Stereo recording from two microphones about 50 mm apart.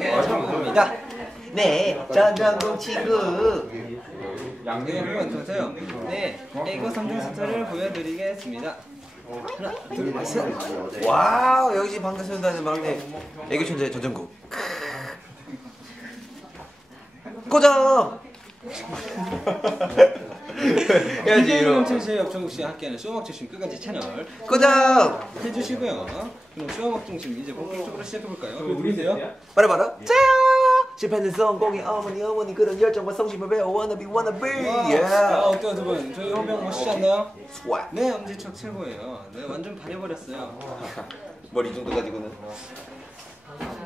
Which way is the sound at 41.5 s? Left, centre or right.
Centre.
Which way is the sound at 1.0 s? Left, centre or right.
Centre.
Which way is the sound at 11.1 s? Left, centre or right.
Centre.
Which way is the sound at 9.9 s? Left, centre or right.
Centre.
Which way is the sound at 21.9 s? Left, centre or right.
Centre.